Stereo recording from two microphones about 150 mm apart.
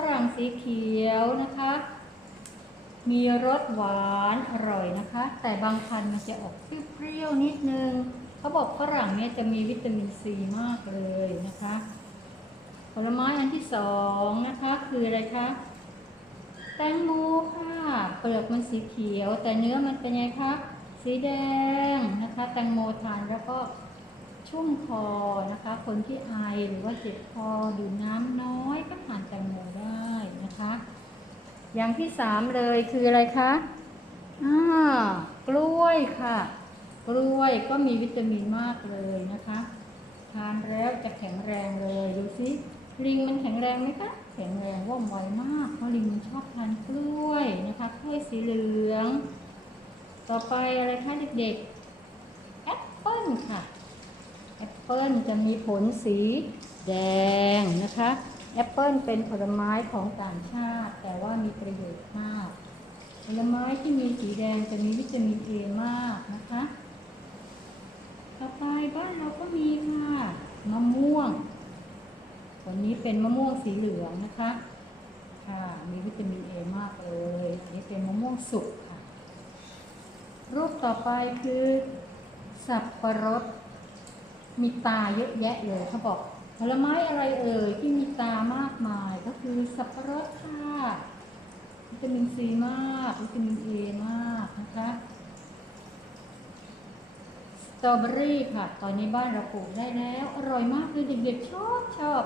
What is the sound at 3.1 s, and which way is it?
Speech, 30° left (ahead or behind).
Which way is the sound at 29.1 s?
35° left (ahead or behind).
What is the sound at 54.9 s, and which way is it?
Frying, 35° left (ahead or behind).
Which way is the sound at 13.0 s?
30° left (ahead or behind).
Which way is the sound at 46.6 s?
40° left (ahead or behind).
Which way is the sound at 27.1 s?
30° left (ahead or behind).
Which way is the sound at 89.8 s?
30° left (ahead or behind).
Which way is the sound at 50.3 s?
40° left (ahead or behind).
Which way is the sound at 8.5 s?
40° left (ahead or behind).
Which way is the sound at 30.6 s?
35° left (ahead or behind).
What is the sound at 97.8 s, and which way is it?
A woman's voice, 30° left (ahead or behind).